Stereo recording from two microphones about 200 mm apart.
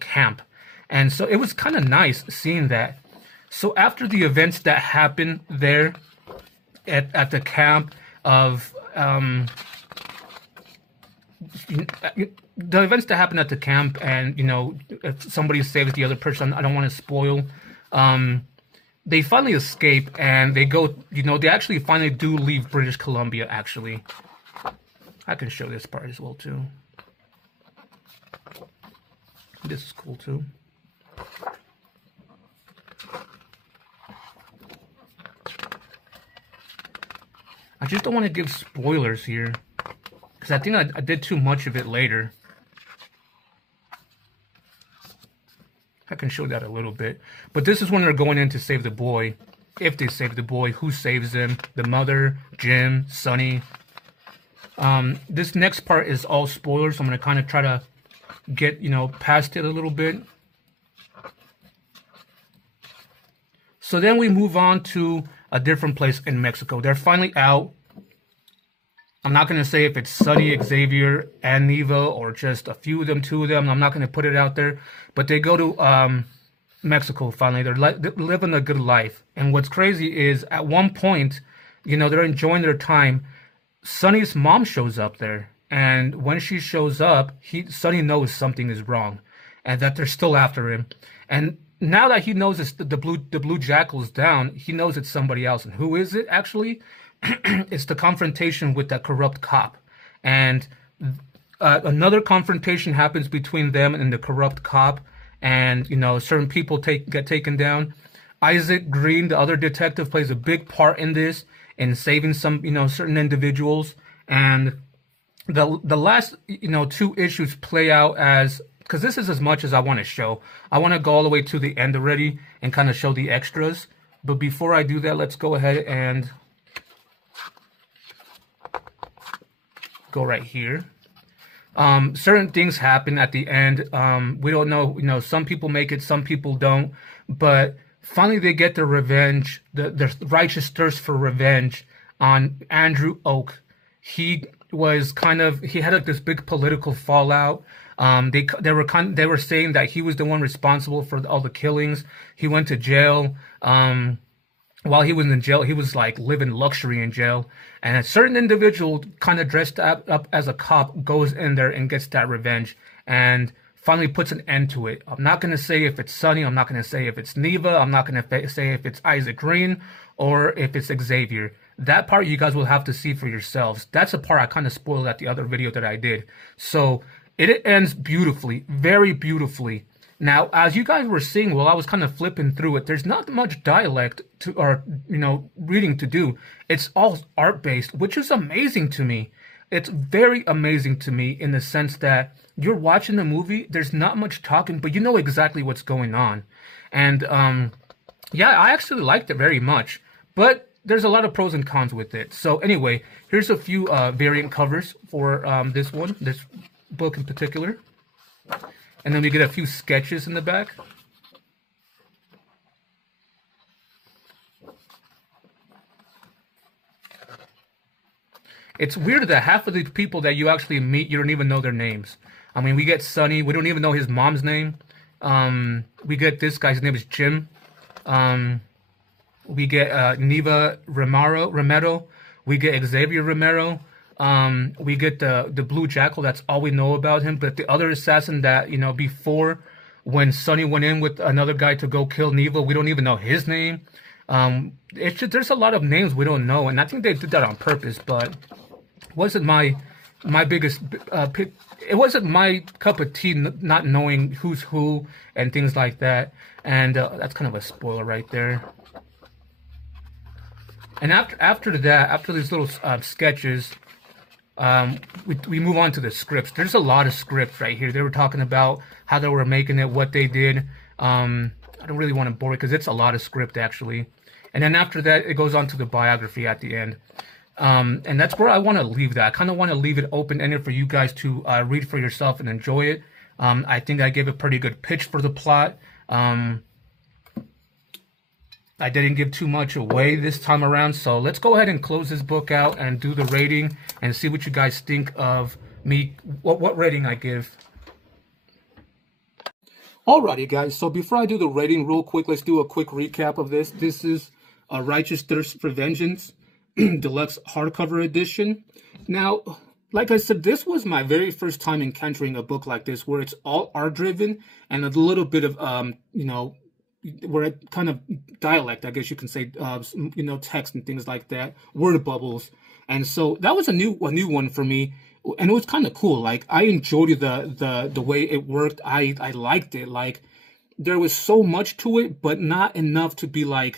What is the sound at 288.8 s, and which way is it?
Speech, 50° right (ahead or behind).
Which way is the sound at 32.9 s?
10° right (ahead or behind).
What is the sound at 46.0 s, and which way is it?
Speech, 55° right (ahead or behind).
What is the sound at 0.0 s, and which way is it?
Speech, 45° right (ahead or behind).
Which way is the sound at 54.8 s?
50° right (ahead or behind).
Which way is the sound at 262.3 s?
45° right (ahead or behind).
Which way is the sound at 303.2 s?
10° right (ahead or behind).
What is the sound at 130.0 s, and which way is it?
Speech, 50° right (ahead or behind).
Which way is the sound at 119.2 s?
45° right (ahead or behind).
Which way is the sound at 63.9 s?
50° right (ahead or behind).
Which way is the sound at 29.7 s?
40° right (ahead or behind).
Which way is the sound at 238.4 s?
50° right (ahead or behind).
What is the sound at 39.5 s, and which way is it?
Typing, 10° right (ahead or behind).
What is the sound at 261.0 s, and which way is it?
Speech, 50° right (ahead or behind).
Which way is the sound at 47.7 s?
45° right (ahead or behind).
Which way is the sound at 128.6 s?
10° right (ahead or behind).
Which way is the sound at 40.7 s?
45° right (ahead or behind).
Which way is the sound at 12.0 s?
50° right (ahead or behind).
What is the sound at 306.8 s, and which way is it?
Speech, 10° right (ahead or behind).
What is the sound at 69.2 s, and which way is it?
Speech, 55° right (ahead or behind).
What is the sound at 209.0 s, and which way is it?
Speech, 55° right (ahead or behind).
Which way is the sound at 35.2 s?
15° right (ahead or behind).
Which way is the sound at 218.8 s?
45° right (ahead or behind).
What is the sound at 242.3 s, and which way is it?
Speech, 55° right (ahead or behind).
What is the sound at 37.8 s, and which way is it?
Speech, 45° right (ahead or behind).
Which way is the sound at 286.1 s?
55° right (ahead or behind).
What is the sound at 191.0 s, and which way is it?
Speech, 50° right (ahead or behind).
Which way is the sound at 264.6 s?
50° right (ahead or behind).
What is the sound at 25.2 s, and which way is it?
Speech, 55° right (ahead or behind).